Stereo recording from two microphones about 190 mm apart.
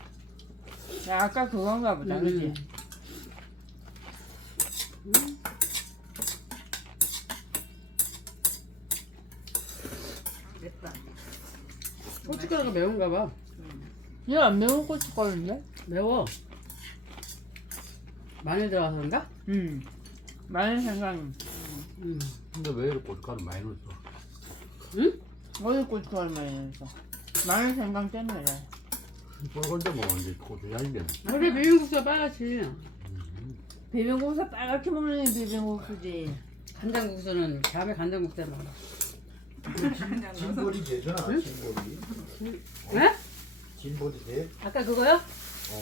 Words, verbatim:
야, 아까 그건가 보다, 음. 그치? 음. 맵다. 고춧가루가 매운가 봐. 음. 얘 안 매운 고춧가루인데? 매워. 마늘 들어가서 그런가? 응. 마늘 생강. 음. 근데 왜 이렇게 고춧가루 많이 넣었어? 응? 어디 고춧가루 많이 넣었어? 마늘 생강 때문에. 뻘건데 뭐 이제 고추 얇네. 원래 비빔국수가 빨갛지. 음. 비빔국수 빨갛게 먹는 게 비빔국수지. 간장국수는 밤에 간장국수 먹어. 진보리 되잖아. 응? 진보리. 네? 진보리 돼? 아까 그거요? 어.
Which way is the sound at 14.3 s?
25° right (ahead or behind).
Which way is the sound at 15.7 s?
50° left (ahead or behind).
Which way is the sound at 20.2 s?
20° right (ahead or behind).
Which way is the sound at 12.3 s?
55° left (ahead or behind).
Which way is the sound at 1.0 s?
20° right (ahead or behind).